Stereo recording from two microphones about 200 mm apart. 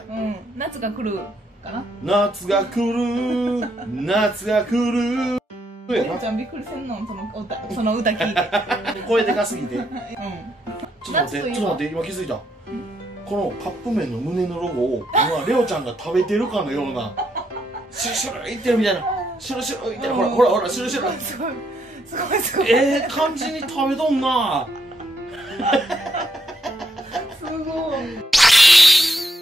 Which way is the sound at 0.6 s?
40° right (ahead or behind).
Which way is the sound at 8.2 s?
Centre (ahead or behind).